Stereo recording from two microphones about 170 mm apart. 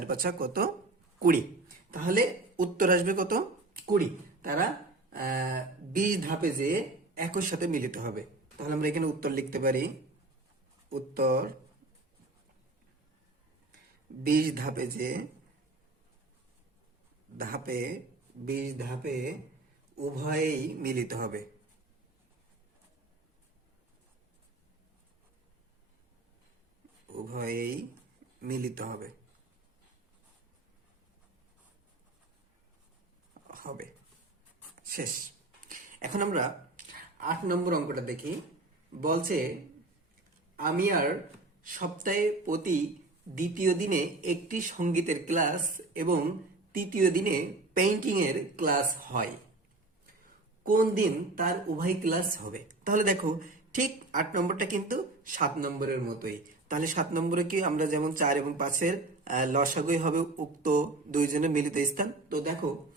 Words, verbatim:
পাঁচা কত? কুড়ি। তাহলে উত্তর আসবে কত? কুড়ি। তারা বিশ ধাপে যে একই সাথে মিলিত হবে। তাহলে আমরা এখানে উত্তর লিখতে পারি, উত্তর বিশ ধাপে যে ধাপে বিশ ধাপে উভয়েই মিলিত হবে। উভয়েই মিলিত হবে হবে শেষ। এখন আমরা আট নম্বর অঙ্কটা দেখি। বলছে আমি আর সপ্তাহে প্রতি দ্বিতীয় দিনে একটি সঙ্গীতের ক্লাস এবং তৃতীয় দিনে পেইন্টিং এর ক্লাস হয়, কোন দিন তার উভয় ক্লাস হবে? তাহলে দেখো ঠিক আট নম্বরটা কিন্তু সাত নম্বরের মতোই। তাহলে সাত নম্বরে কি আমরা যেমন চার এবং পাঁচের লসাগুই হবে উক্ত দুইজনের মিলিত স্থান। তো দেখো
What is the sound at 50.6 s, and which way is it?
Speech, 55° right (ahead or behind).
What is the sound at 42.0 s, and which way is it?
Speech, 50° right (ahead or behind).